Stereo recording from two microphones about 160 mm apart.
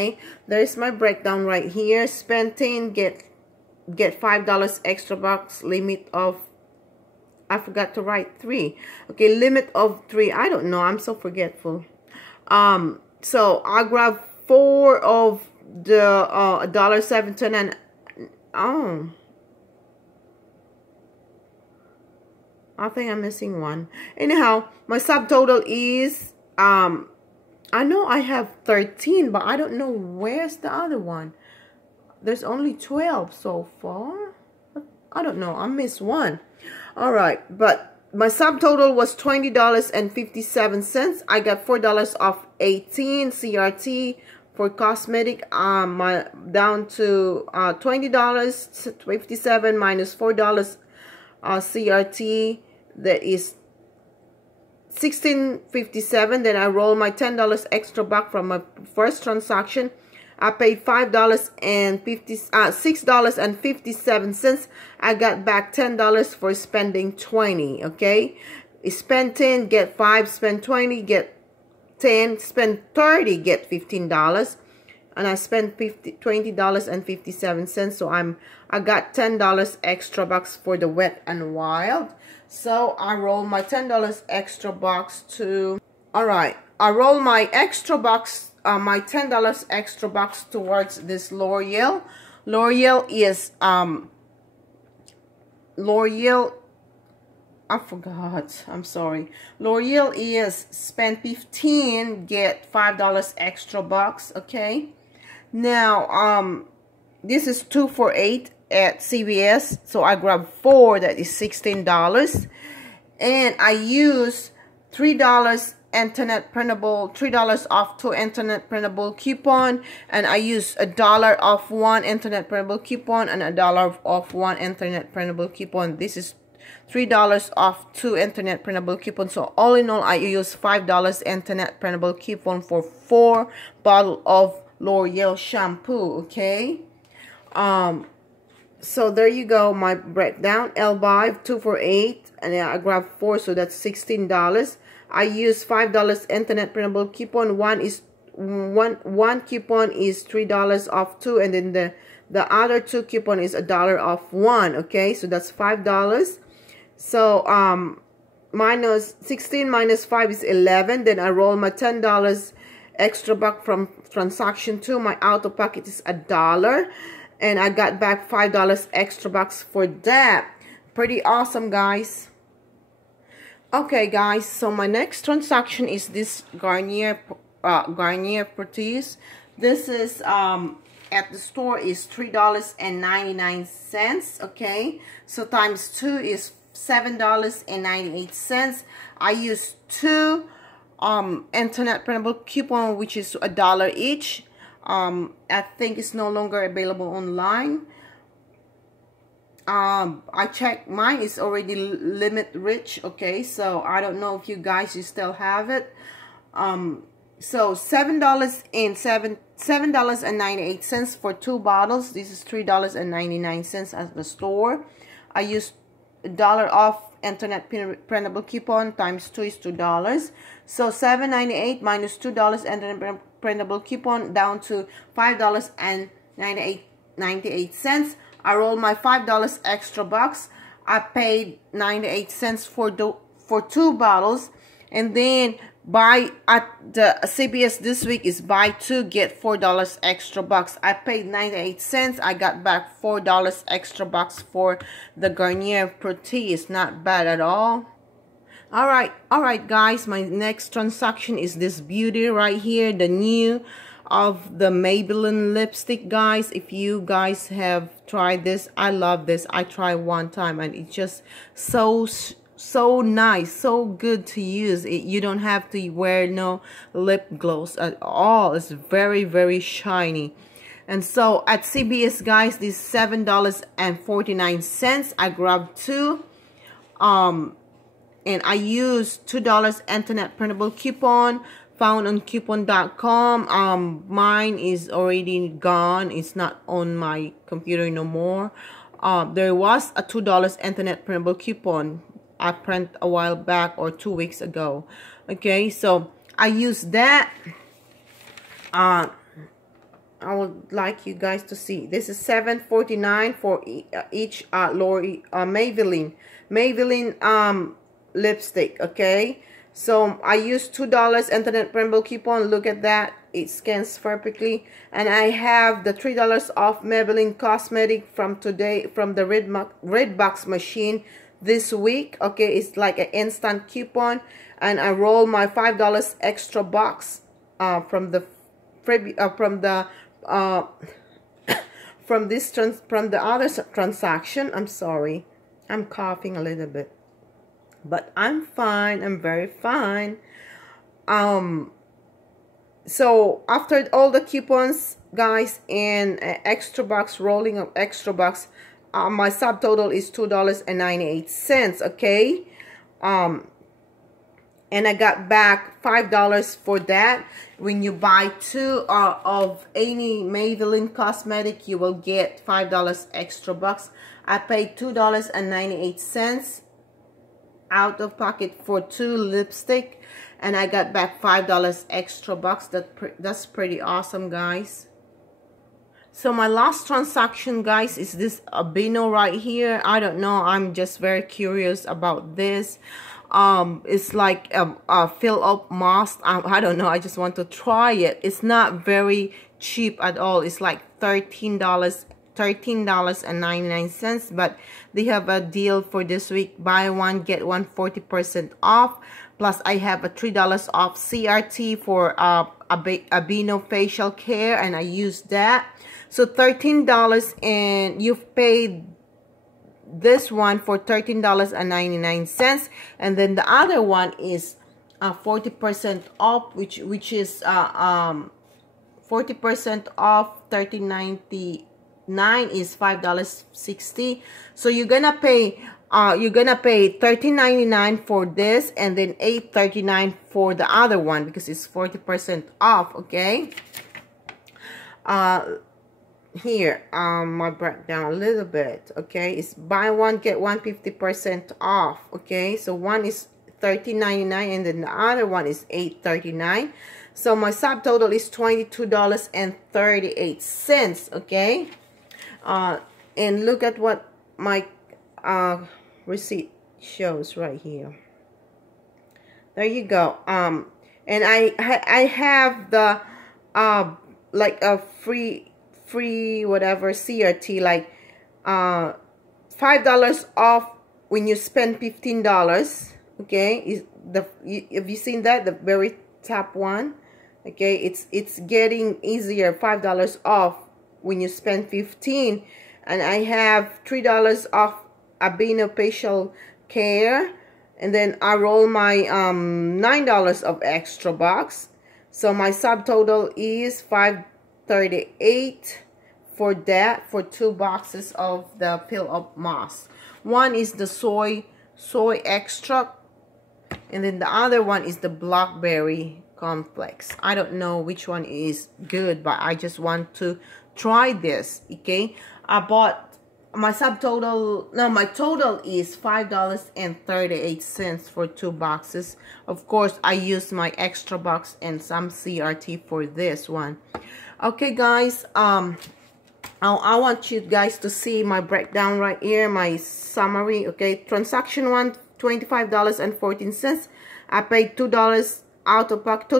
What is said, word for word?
Okay, there's my breakdown right here. Spend ten, get get five dollars extra bucks. Limit of, I forgot to write three. Okay, limit of three. I don't know. I'm so forgetful. Um, so I'll grab four of the uh a dollar seventeen and oh, I think I'm missing one. Anyhow, my subtotal is um I know I have thirteen, but I don't know where's the other one. There's only twelve so far. I don't know. I missed one. All right, but my subtotal was twenty dollars and fifty-seven cents. I got four dollars off eighteen C R T for cosmetic. Um, my down to uh twenty dollars fifty-seven minus four dollars uh C R T. That is sixteen fifty-seven. Then I roll my ten dollars extra buck from my first transaction. I paid five dollars and fifty uh six dollars and fifty-seven cents. I got back ten dollars for spending twenty. Okay, spend ten, get five, spend twenty, get ten, spend thirty, get fifteen dollars. And I spent fifty twenty dollars and fifty-seven cents. So I'm I got ten dollars extra bucks for the Wet and Wild. So I roll my ten dollars extra bucks to, all right, I roll my extra bucks, uh, my ten dollars extra bucks towards this L'Oreal. L'Oreal is, um, L'Oreal, I forgot, I'm sorry. L'Oreal is spend fifteen, get five dollars extra bucks, okay? Now, um, this is two for eight at C V S, so I grabbed four, that is sixteen dollars, and I use three dollars internet printable, three dollars off two internet printable coupon, and I use a dollar off one internet printable coupon and a dollar off one internet printable coupon. This is three dollars off two internet printable coupons. So all in all, I use five dollars internet printable coupon for four bottle of L'Oreal shampoo, okay? Um, so there you go, my breakdown. Elvive, two for eight, and then I grabbed four, so that's sixteen dollars. I use five dollars internet printable coupon. One is one one coupon is three dollars off two, and then the the other two coupon is a dollar off one, okay? So that's five dollars. So um minus sixteen minus five is eleven. Then I roll my ten dollars extra buck from transaction two. My out of pocket is a dollar, and I got back five dollars extra bucks for that. Pretty awesome, guys. Okay, guys, so my next transaction is this Garnier uh, Garnier Petite. This is um at the store is three dollars and ninety-nine cents, okay? So times two is seven dollars and ninety-eight cents. I use two um internet printable coupon, which is a dollar each. um I think it's no longer available online. um I checked, mine is already limit rich, okay? So I don't know if you guys you still have it. Um so seven dollars and seven seven dollars and ninety-eight cents for two bottles. This is three dollars and ninety-nine cents at the store. I used a dollar off internet printable coupon, times two is two dollars. So seven ninety-eight minus two dollars internet printable coupon, down to five dollars and ninety-eight cents. I roll my five dollars extra bucks. I paid ninety-eight cents for the for two bottles, and then buy at the C B S this week is buy two get four dollars extra bucks. I paid ninety-eight cents. I got back four dollars extra bucks for the Garnier Petite. Not bad at all. All right, all right, guys. My next transaction is this beauty right here, the new of the Maybelline lipstick, guys. If you guys have tried this, I love this. I tried one time and it's just so so nice, so good to use. It you don't have to wear no lip gloss at all. It's very very shiny. And so at C B S, guys, this seven dollars and forty-nine cents. I grabbed two. um And I used two dollars internet printable coupon found on coupon dot com. Um, mine is already gone. It's not on my computer no more. Uh, there was a two dollars internet printable coupon I print a while back or two weeks ago. Okay, so I used that. Uh, I would like you guys to see. This is seven forty-nine for each uh, Lori uh, Maybelline Maybelline um lipstick. Okay, so I used two dollars internet printable coupon. Look at that, it scans perfectly. And I have the three dollars off Maybelline Cosmetic from today from the red red box machine this week. Okay, it's like an instant coupon, and I roll my five dollars extra box uh, from the uh, from the uh, from this trans from the other transaction. I'm sorry, I'm coughing a little bit, but I'm fine. I'm very fine. Um. So after all the coupons, guys, and uh, extra box rolling of extra box, uh, my subtotal is two dollars and ninety-eight cents. Okay. Um. And I got back five dollars for that. When you buy two uh, of any Maybelline cosmetic, you will get five dollars extra bucks. I paid two dollars and ninety-eight cents out of pocket for two lipstick, and I got back five dollars extra bucks. That that's pretty awesome, guys. So my last transaction, guys, is this Aveeno right here. I don't know. I'm just very curious about this. Um, it's like a, a fill up mask. Um, I don't know. I just want to try it. It's not very cheap at all. It's like thirteen dollars, thirteen dollars and ninety-nine cents. But they have a deal for this week. Buy one, get one forty percent off. Plus, I have a three dollars off C R T for uh, Aveeno facial care, and I used that. So thirteen dollars, and you've paid this one for thirteen dollars and ninety-nine cents, and then the other one is uh, forty percent off, which which is uh, um forty percent off. Thirteen ninety-nine is five dollars sixty. So you're gonna pay uh you're gonna pay thirteen ninety-nine for this, and then eight thirty-nine for the other one because it's forty percent off. Okay. Uh. Here, um, I break down a little bit. Okay, it's buy one get one fifty percent off. Okay, so one is thirteen ninety-nine, and then the other one is eight thirty-nine. So my subtotal is twenty-two dollars and thirty-eight cents. Okay, uh, and look at what my uh receipt shows right here. There you go. Um, and I I have the uh like a free. free whatever C R T, like uh five dollars off when you spend fifteen dollars. Okay, is the you, have you seen that, the very top one? Okay, it's it's getting easier. Five dollars off when you spend fifteen. And I have three dollars off Aveeno facial care, and then I roll my um nine dollars of extra bucks. So my subtotal is five thirty-eight for that, for two boxes of the fill up mask. One is the soy soy extract, and then the other one is the blackberry complex. I don't know which one is good, but I just want to try this. Okay, I bought my subtotal, no, my total is five dollars and thirty-eight cents for two boxes. Of course, I used my extra box and some C R T for this one. Okay, guys, um, I, I want you guys to see my breakdown right here, my summary. Okay, transaction one, twenty-five dollars and fourteen cents. I paid two dollars out of pocket.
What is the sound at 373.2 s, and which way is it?
A woman's voice, 15° left (ahead or behind).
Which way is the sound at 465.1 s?
10° left (ahead or behind).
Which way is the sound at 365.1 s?
20° left (ahead or behind).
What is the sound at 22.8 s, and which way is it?
A woman's voice, 10° left (ahead or behind).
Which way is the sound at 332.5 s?
5° left (ahead or behind).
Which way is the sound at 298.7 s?
10° left (ahead or behind).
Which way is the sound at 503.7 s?
15° left (ahead or behind).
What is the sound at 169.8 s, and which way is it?
A woman's voice, 25° left (ahead or behind).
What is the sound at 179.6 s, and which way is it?
A woman's voice, 25° left (ahead or behind).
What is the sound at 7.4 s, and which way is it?
A woman's voice, 10° left (ahead or behind).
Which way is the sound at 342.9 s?
Centre (ahead or behind).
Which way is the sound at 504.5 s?
10° left (ahead or behind).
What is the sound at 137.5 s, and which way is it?
Speech, 25° left (ahead or behind).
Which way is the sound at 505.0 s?
20° left (ahead or behind).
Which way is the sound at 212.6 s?
15° left (ahead or behind).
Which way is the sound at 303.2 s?
15° left (ahead or behind).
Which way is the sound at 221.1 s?
65° left (ahead or behind).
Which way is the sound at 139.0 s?
10° left (ahead or behind).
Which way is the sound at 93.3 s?
5° left (ahead or behind).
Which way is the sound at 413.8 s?
35° left (ahead or behind).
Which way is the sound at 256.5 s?
Centre (ahead or behind).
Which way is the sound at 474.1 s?
20° left (ahead or behind).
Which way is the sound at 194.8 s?
15° left (ahead or behind).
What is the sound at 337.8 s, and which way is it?
A woman's voice, 5° left (ahead or behind).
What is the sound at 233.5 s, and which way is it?
A woman's voice, 20° left (ahead or behind).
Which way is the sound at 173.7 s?
10° left (ahead or behind).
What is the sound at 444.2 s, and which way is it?
A woman's voice, 5° left (ahead or behind).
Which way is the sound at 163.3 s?
10° left (ahead or behind).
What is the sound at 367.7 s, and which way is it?
A woman's voice, 20° left (ahead or behind).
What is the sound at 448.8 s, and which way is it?
A woman's voice, 15° left (ahead or behind).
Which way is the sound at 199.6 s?
20° left (ahead or behind).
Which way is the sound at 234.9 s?
10° left (ahead or behind).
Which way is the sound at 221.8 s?
15° left (ahead or behind).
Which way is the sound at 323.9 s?
15° left (ahead or behind).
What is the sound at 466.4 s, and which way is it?
Speech, 10° left (ahead or behind).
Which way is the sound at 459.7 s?
5° left (ahead or behind).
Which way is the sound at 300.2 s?
5° left (ahead or behind).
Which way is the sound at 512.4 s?
30° left (ahead or behind).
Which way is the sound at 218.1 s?
15° left (ahead or behind).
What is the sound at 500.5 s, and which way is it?
A woman's voice, 5° left (ahead or behind).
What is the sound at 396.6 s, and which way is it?
A woman's voice, 15° left (ahead or behind).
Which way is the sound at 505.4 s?
5° left (ahead or behind).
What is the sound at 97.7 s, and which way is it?
A woman's voice, 20° left (ahead or behind).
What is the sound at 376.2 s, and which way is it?
A woman's voice, 5° left (ahead or behind).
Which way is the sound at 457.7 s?
20° left (ahead or behind).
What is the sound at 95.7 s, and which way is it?
A woman's voice, 15° left (ahead or behind).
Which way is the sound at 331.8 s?
5° left (ahead or behind).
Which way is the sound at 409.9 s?
10° left (ahead or behind).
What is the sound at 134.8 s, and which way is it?
Speech, 25° left (ahead or behind).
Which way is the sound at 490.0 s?
5° left (ahead or behind).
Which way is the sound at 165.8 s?
5° left (ahead or behind).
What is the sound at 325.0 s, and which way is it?
Speech, 5° left (ahead or behind).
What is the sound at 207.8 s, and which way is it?
A woman's voice, 15° left (ahead or behind).